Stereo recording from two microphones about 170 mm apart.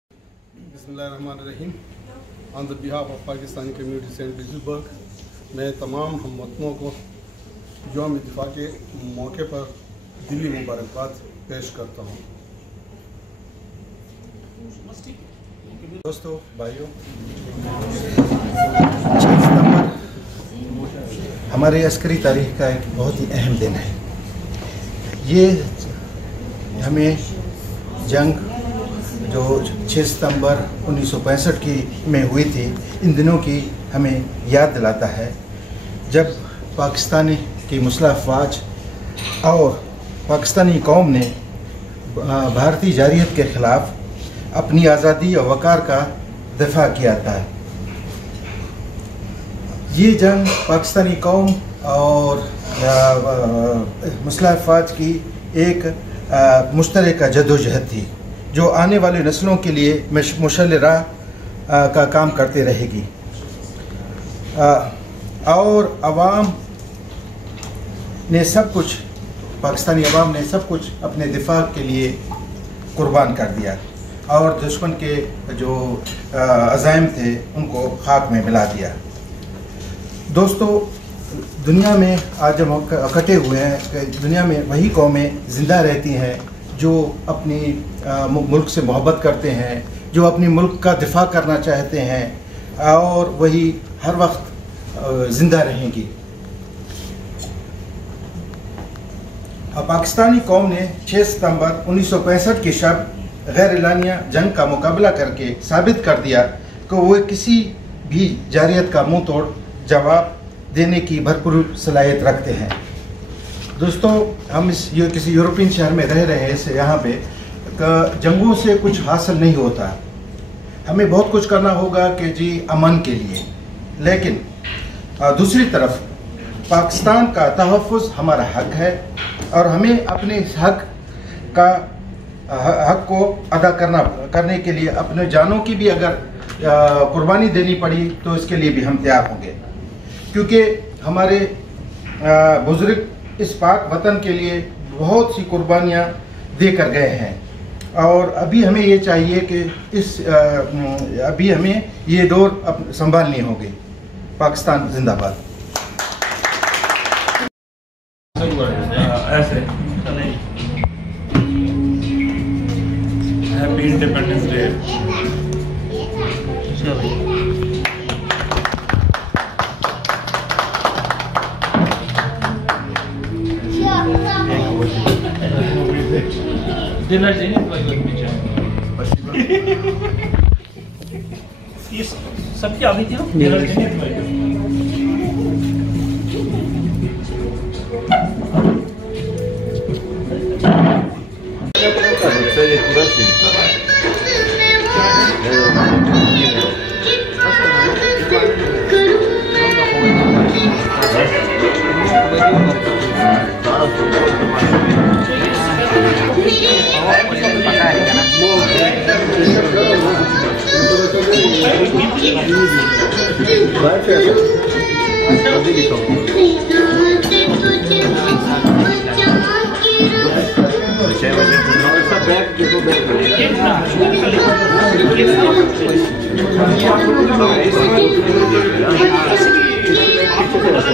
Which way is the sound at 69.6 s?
5° left (ahead or behind).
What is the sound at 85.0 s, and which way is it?
Speech, 15° left (ahead or behind).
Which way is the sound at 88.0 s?
5° right (ahead or behind).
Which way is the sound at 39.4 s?
5° right (ahead or behind).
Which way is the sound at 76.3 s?
Centre (ahead or behind).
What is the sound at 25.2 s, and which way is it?
Speech, centre (ahead or behind).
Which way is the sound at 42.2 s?
5° right (ahead or behind).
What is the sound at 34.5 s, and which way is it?
A man's voice, 10° left (ahead or behind).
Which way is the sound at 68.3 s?
5° left (ahead or behind).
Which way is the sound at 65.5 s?
5° left (ahead or behind).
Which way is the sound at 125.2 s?
Centre (ahead or behind).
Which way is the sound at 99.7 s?
5° left (ahead or behind).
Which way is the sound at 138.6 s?
5° left (ahead or behind).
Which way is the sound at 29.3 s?
10° right (ahead or behind).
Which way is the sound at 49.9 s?
15° left (ahead or behind).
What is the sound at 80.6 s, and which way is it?
Speech, 10° left (ahead or behind).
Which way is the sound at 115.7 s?
10° left (ahead or behind).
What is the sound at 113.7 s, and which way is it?
A man's voice, 5° right (ahead or behind).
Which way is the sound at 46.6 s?
10° right (ahead or behind).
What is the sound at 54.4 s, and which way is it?
A man's voice, 10° left (ahead or behind).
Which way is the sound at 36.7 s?
5° right (ahead or behind).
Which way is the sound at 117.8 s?
5° left (ahead or behind).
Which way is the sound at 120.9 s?
5° left (ahead or behind).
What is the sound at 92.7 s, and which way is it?
A man's voice, centre (ahead or behind).